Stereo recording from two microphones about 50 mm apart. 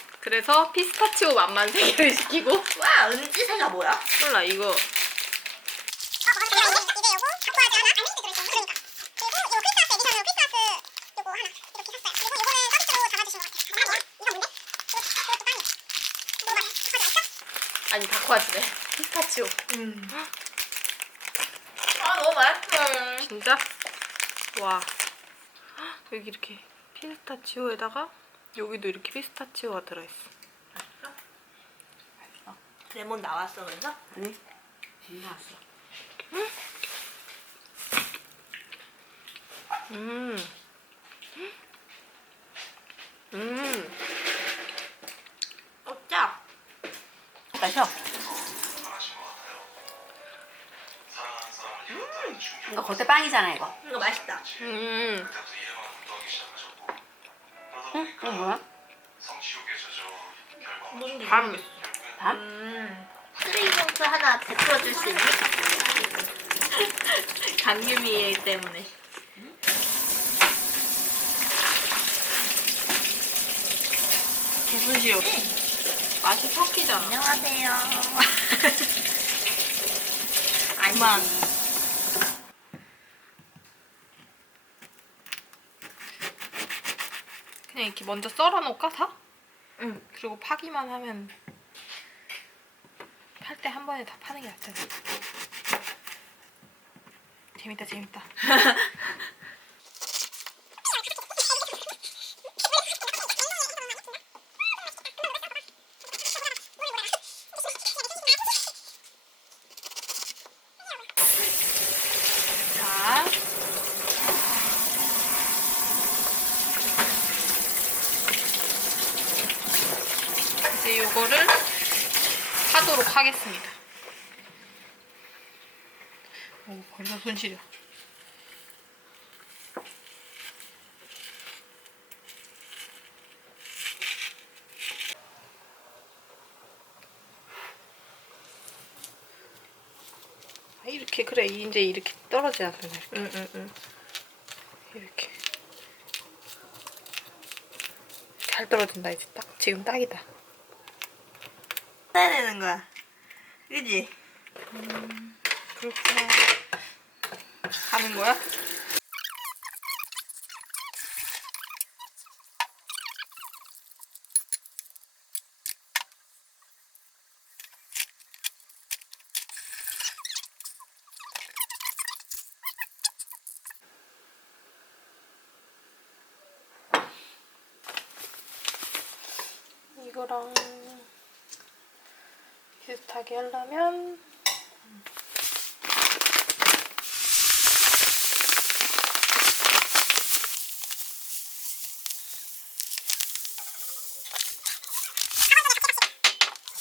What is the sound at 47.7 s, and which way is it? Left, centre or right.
Speech, centre.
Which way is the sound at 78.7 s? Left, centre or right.
Left.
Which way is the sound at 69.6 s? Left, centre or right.
Left.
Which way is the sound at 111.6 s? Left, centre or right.
Left.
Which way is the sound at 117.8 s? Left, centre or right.
Left.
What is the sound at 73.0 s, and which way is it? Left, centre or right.
Water tap, left.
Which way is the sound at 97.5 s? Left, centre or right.
Centre.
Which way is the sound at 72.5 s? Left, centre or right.
Left.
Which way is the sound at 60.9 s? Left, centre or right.
Centre.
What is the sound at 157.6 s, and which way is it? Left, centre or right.
Stir, left.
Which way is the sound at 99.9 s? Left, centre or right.
Centre.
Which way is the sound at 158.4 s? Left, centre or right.
Left.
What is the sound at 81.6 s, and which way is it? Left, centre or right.
Stir, left.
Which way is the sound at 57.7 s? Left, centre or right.
Centre.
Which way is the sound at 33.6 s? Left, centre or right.
Right.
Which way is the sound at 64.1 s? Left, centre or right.
Left.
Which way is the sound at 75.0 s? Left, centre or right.
Left.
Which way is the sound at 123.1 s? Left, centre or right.
Centre.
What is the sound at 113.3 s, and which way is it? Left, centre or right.
Water tap, left.